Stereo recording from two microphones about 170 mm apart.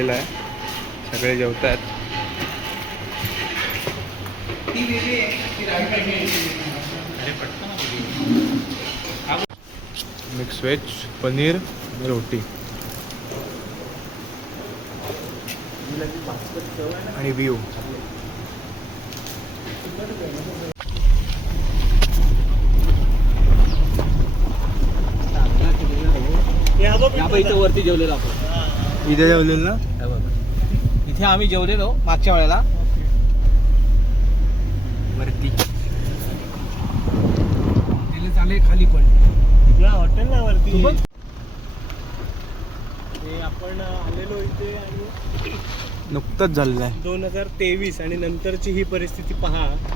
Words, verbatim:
सगळे जेवतात. Mix veg, paneer आणि रोटी आणि व्ह्यू. इथे वरती जेवलेलो आपण, इथे जेवलेलो ना, इथे आम्ही जेवलेलो मागच्या वेळेला वरती. चाले खाली पण हॉटेल ना वरती. आपण आलेलो इथे आणि नुकतंच झालेलं आहे दोन हजार तेवीस आणि नंतरची ही परिस्थिती पहा.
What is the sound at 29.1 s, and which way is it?
Speech, 20° right (ahead or behind).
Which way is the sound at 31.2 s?
20° left (ahead or behind).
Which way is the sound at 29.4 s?
35° right (ahead or behind).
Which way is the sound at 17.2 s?
15° right (ahead or behind).